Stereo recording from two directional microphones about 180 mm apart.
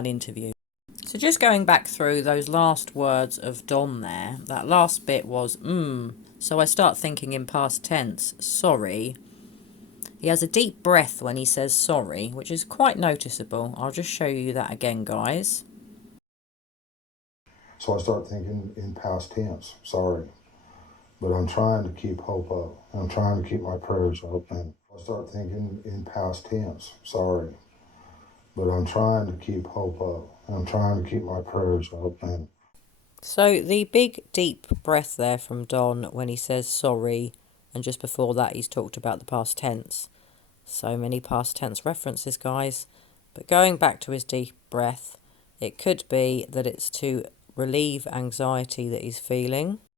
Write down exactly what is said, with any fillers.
interview. So just going back through those last words of Don there, that last bit was, mmm. So I start thinking in past tense, sorry. He has a deep breath when he says sorry, which is quite noticeable. I'll just show you that again, guys. So I start thinking in past tense, sorry. But I'm trying to keep hope up. I'm trying to keep my prayers up. And I start thinking in past tense, sorry. But I'm trying to keep hope up. I'm trying to keep my prayers up. And so the big deep breath there from Don when he says sorry, and just before that he's talked about the past tense. So many past tense references, guys. But going back to his deep breath, it could be that it's to relieve anxiety that he's feeling.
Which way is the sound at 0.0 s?
45° left (ahead or behind).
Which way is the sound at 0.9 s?
20° left (ahead or behind).